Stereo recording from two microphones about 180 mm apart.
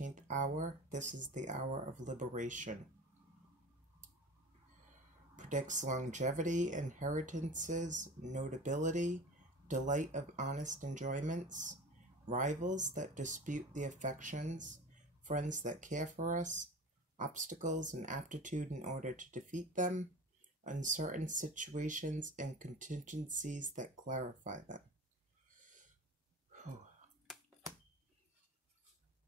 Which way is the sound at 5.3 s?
45° right (ahead or behind).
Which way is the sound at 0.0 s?
45° right (ahead or behind).